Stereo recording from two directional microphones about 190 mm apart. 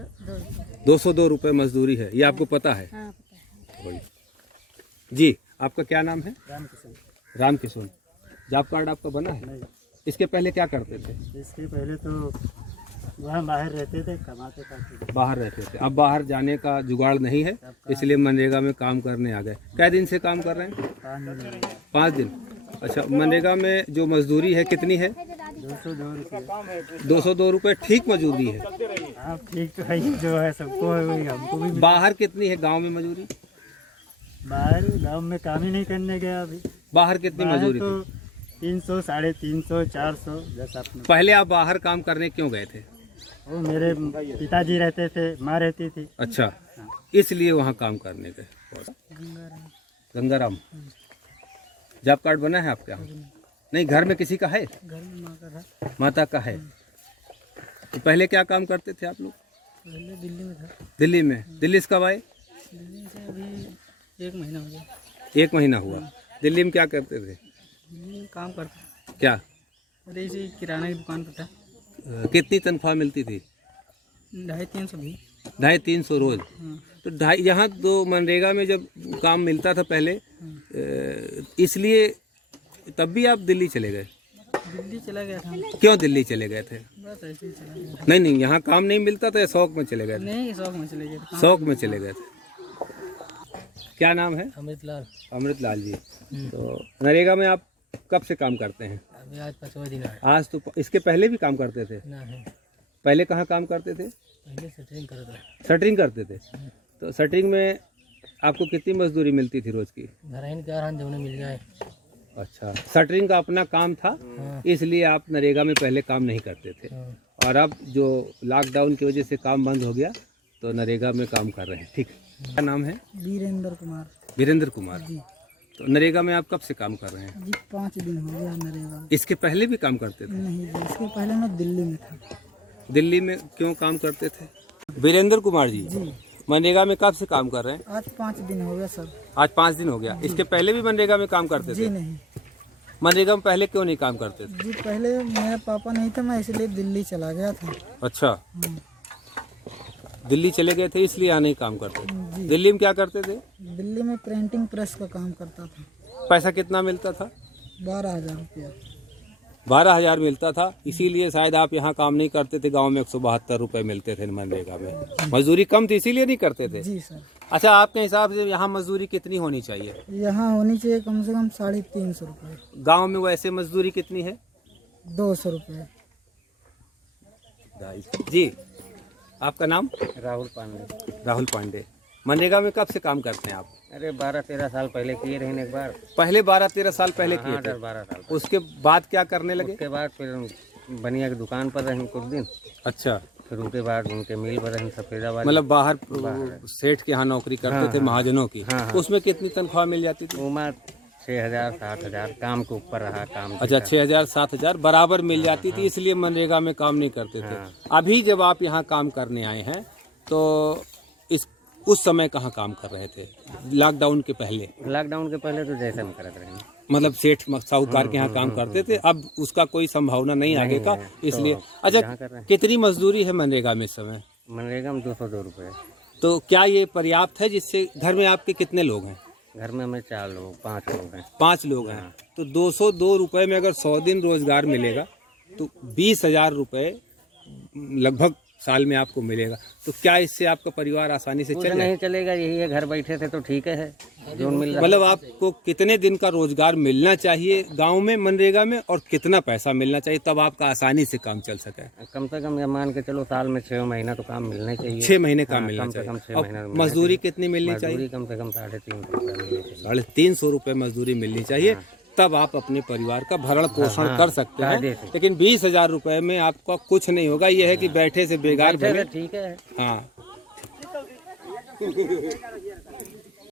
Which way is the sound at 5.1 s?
45° left (ahead or behind).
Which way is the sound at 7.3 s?
60° left (ahead or behind).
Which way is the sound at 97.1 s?
55° right (ahead or behind).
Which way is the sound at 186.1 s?
20° left (ahead or behind).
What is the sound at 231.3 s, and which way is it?
A man's voice, 35° left (ahead or behind).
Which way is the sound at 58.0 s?
65° left (ahead or behind).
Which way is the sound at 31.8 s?
65° left (ahead or behind).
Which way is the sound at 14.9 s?
45° left (ahead or behind).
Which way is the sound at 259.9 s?
40° left (ahead or behind).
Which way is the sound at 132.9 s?
65° left (ahead or behind).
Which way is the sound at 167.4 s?
30° left (ahead or behind).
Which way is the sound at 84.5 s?
5° left (ahead or behind).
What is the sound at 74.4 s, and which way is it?
Speech, 5° left (ahead or behind).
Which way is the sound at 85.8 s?
60° left (ahead or behind).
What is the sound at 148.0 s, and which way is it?
Speech, 25° left (ahead or behind).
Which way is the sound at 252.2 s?
5° right (ahead or behind).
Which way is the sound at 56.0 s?
55° left (ahead or behind).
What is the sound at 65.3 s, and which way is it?
A man's voice, 60° left (ahead or behind).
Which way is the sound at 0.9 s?
60° left (ahead or behind).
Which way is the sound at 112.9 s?
55° right (ahead or behind).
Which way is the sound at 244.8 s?
35° left (ahead or behind).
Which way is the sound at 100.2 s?
55° right (ahead or behind).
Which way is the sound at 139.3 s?
25° left (ahead or behind).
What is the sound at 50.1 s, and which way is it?
A man's voice, 50° left (ahead or behind).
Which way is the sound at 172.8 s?
15° left (ahead or behind).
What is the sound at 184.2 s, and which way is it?
Speech, 5° right (ahead or behind).